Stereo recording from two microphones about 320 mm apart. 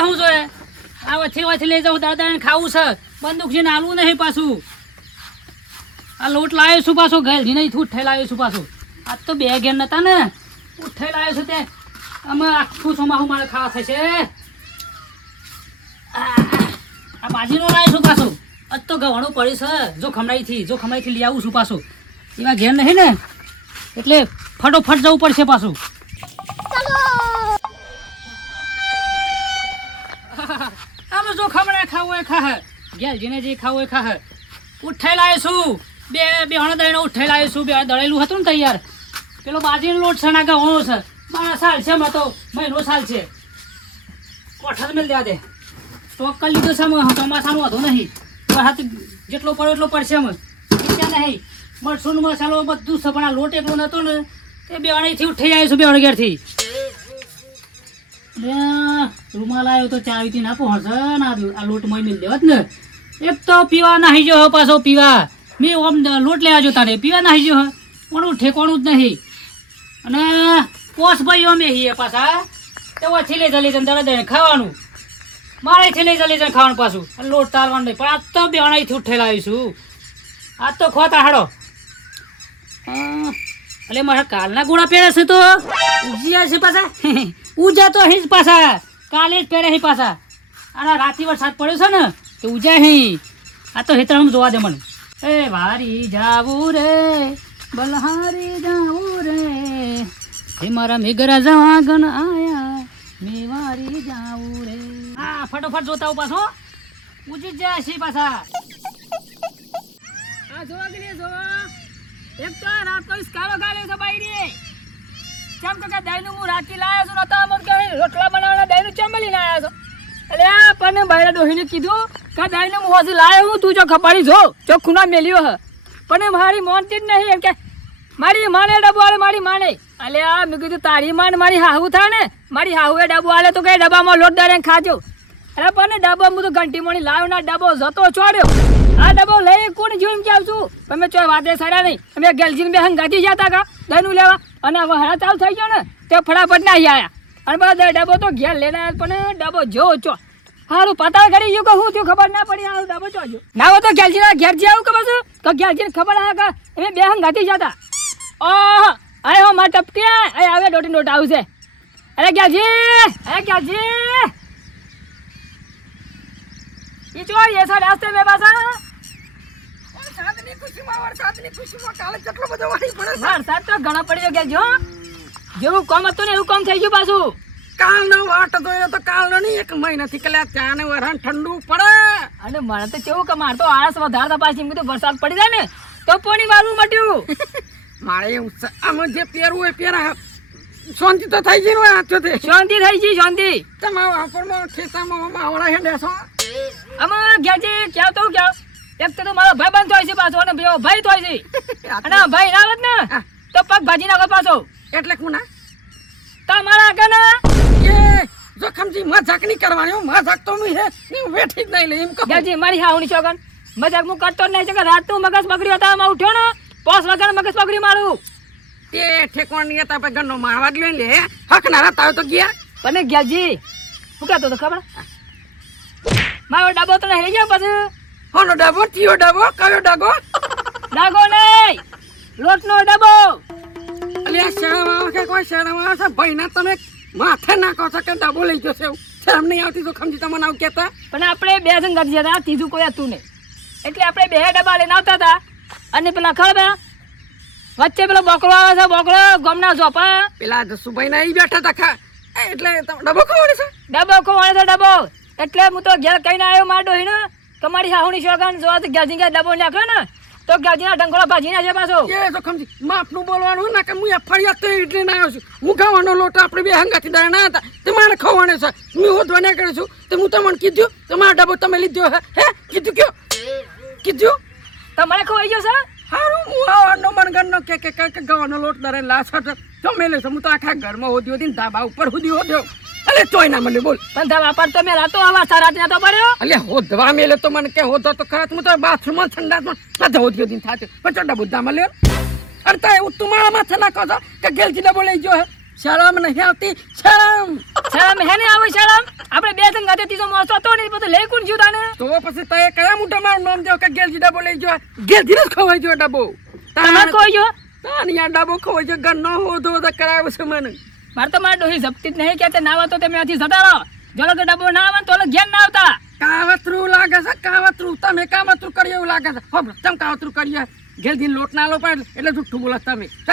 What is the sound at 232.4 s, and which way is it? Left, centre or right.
Music, centre.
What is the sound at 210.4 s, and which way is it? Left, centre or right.
Speech, centre.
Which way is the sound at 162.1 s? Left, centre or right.
Centre.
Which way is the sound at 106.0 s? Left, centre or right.
Right.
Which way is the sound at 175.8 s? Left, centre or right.
Centre.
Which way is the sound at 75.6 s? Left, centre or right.
Centre.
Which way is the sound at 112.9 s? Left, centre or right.
Centre.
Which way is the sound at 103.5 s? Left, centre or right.
Right.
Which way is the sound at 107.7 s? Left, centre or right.
Right.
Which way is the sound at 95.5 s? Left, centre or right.
Right.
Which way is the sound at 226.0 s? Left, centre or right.
Centre.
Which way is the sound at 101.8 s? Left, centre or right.
Centre.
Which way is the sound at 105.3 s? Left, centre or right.
Right.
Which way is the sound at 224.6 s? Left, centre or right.
Centre.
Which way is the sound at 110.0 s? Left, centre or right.
Left.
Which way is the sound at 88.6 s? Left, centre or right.
Left.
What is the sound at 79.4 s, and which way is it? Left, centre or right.
Speech, right.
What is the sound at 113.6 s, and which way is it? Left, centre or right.
Speech, right.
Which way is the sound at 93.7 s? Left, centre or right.
Centre.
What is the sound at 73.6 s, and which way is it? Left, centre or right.
Speech, centre.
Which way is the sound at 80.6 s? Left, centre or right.
Centre.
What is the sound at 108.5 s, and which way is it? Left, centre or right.
Turkey, centre.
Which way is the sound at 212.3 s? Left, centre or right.
Centre.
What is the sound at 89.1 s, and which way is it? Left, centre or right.
Speech, centre.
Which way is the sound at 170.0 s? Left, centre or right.
Centre.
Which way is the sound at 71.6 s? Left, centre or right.
Centre.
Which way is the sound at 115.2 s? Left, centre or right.
Left.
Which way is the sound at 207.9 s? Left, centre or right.
Centre.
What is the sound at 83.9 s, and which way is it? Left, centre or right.
Speech, centre.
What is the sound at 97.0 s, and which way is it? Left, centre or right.
Speech, centre.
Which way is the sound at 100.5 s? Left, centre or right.
Centre.